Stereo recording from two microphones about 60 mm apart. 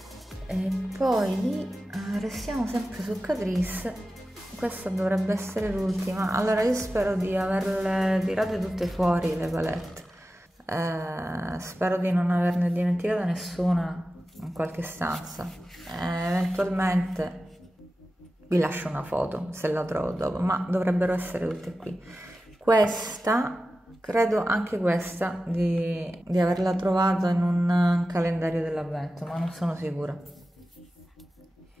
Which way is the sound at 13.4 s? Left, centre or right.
Centre.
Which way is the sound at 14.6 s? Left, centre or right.
Right.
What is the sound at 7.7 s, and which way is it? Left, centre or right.
Speech, centre.